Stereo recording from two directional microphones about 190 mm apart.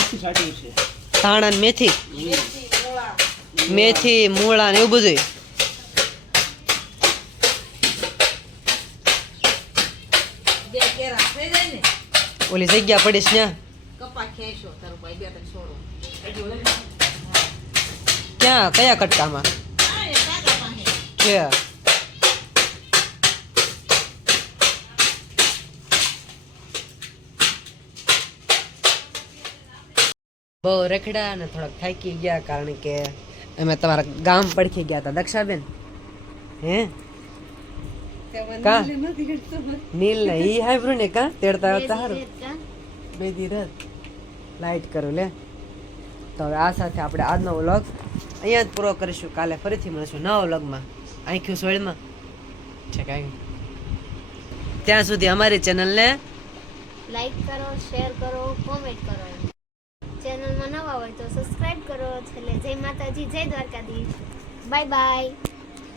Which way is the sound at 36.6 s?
10° left (ahead or behind).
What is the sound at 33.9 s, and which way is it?
Speech, 20° left (ahead or behind).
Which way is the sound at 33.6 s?
30° left (ahead or behind).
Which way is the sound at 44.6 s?
15° left (ahead or behind).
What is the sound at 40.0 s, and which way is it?
Speech, 5° left (ahead or behind).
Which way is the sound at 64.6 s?
15° left (ahead or behind).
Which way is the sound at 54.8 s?
10° right (ahead or behind).